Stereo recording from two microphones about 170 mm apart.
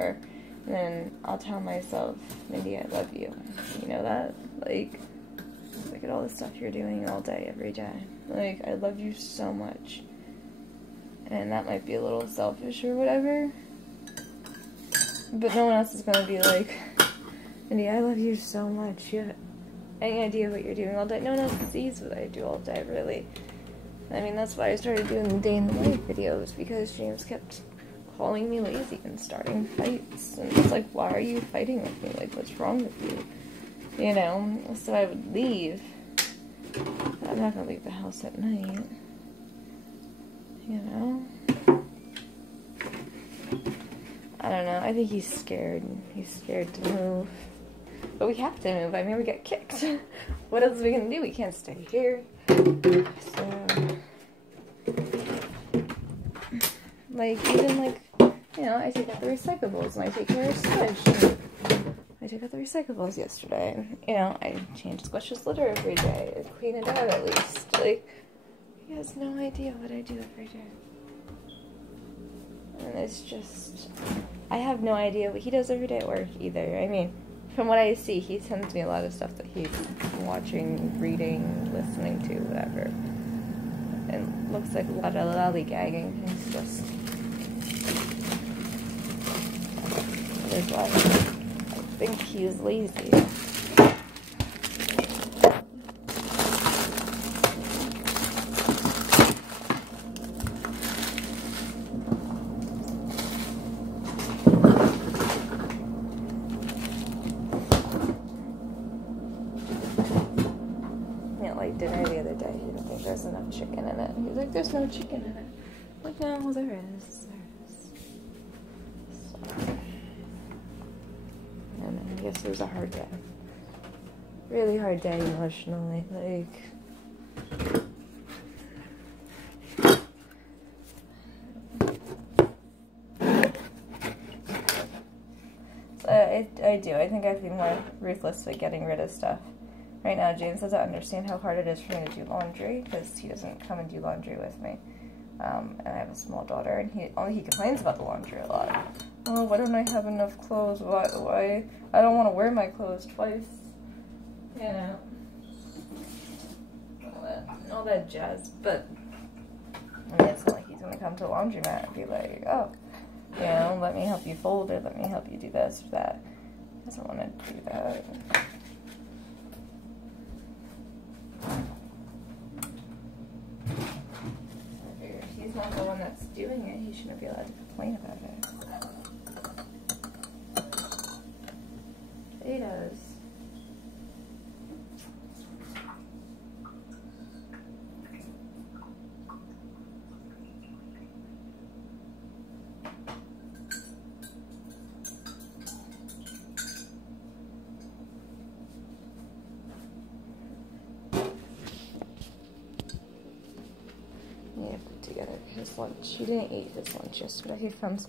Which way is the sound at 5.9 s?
15° left (ahead or behind).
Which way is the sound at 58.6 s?
15° right (ahead or behind).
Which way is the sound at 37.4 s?
Centre (ahead or behind).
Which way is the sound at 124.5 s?
15° left (ahead or behind).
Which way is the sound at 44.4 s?
Centre (ahead or behind).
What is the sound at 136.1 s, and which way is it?
A woman's voice, 15° left (ahead or behind).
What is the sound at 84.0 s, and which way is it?
A woman's voice, centre (ahead or behind).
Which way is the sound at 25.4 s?
20° right (ahead or behind).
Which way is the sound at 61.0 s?
60° right (ahead or behind).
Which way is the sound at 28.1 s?
Centre (ahead or behind).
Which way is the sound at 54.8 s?
65° right (ahead or behind).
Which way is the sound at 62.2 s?
15° left (ahead or behind).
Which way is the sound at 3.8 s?
Centre (ahead or behind).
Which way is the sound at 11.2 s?
Centre (ahead or behind).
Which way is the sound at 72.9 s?
5° right (ahead or behind).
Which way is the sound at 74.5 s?
Centre (ahead or behind).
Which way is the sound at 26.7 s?
15° left (ahead or behind).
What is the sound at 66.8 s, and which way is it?
Speech, 50° right (ahead or behind).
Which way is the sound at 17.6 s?
10° left (ahead or behind).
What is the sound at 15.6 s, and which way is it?
Speech, centre (ahead or behind).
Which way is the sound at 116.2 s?
Centre (ahead or behind).